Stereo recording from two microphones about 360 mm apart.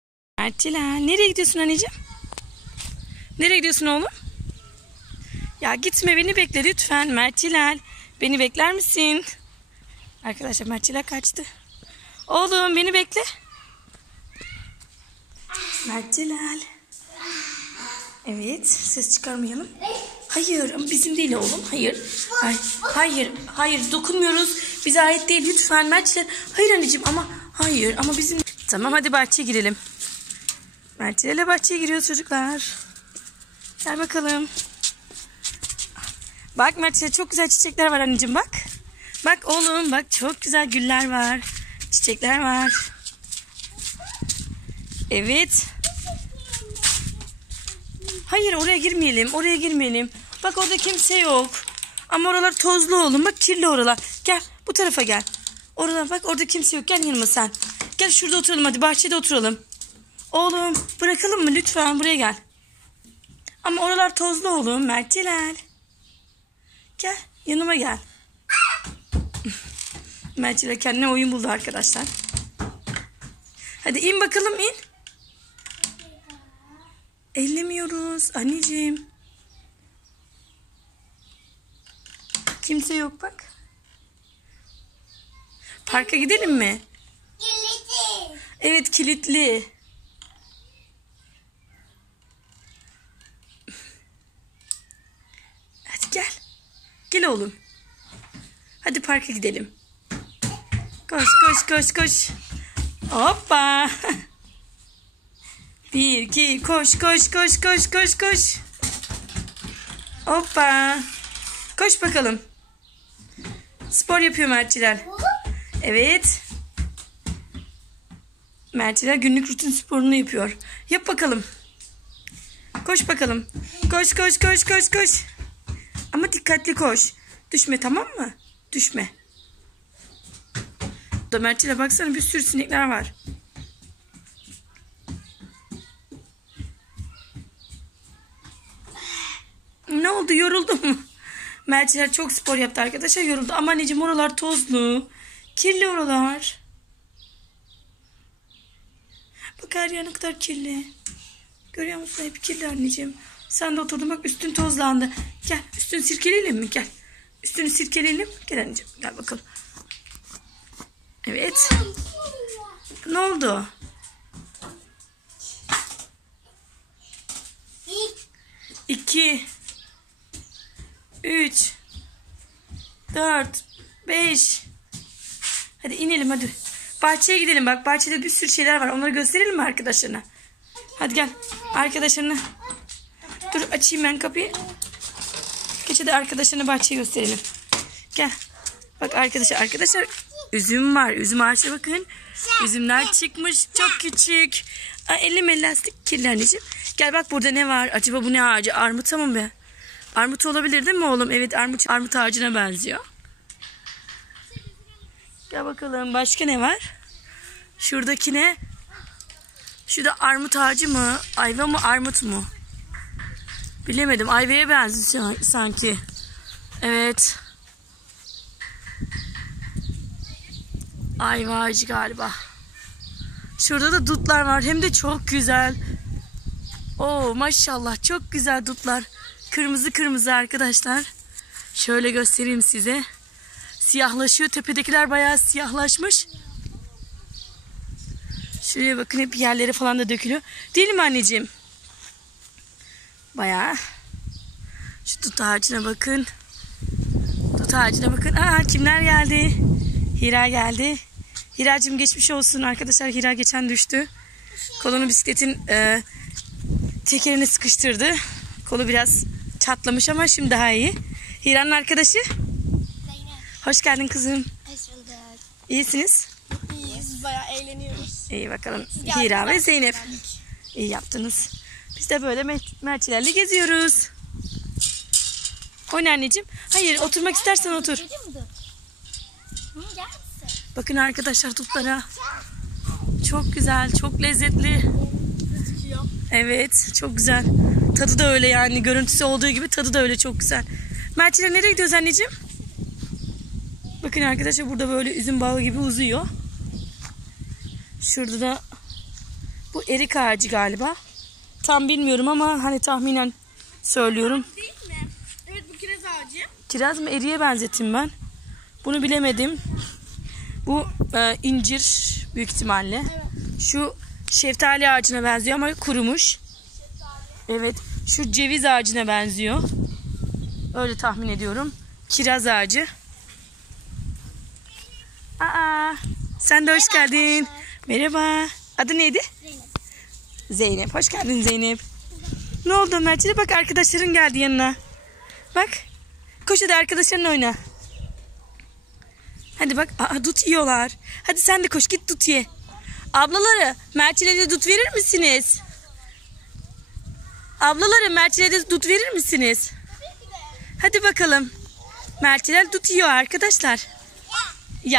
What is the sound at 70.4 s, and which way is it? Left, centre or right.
Speech, centre.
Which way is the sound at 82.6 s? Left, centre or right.
Centre.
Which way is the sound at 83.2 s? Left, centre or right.
Centre.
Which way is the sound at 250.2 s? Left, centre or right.
Centre.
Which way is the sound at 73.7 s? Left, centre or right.
Centre.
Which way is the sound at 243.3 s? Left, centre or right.
Centre.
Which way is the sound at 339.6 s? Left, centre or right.
Centre.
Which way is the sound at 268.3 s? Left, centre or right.
Centre.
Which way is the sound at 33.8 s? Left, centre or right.
Centre.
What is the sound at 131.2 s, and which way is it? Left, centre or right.
Speech, centre.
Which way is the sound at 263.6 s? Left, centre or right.
Centre.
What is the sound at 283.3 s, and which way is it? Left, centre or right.
Speech, centre.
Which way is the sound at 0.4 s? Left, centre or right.
Centre.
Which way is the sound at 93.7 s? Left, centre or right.
Centre.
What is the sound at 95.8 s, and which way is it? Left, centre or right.
Whispering, centre.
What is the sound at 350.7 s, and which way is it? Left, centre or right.
A woman's voice, centre.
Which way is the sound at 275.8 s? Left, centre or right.
Centre.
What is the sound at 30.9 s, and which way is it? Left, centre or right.
Speech, centre.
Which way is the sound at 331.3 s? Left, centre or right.
Centre.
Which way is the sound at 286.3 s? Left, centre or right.
Centre.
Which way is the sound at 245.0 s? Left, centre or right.
Centre.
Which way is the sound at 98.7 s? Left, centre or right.
Centre.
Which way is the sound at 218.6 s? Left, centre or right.
Left.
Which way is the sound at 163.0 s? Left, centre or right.
Centre.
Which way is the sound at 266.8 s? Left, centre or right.
Centre.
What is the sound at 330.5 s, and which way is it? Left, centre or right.
Speech, centre.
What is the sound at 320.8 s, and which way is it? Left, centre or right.
Speech, centre.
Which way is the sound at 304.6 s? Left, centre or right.
Left.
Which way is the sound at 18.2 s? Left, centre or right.
Centre.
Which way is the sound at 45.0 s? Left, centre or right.
Centre.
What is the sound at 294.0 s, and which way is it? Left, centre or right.
Speech, centre.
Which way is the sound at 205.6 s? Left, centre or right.
Centre.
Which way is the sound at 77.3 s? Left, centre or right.
Centre.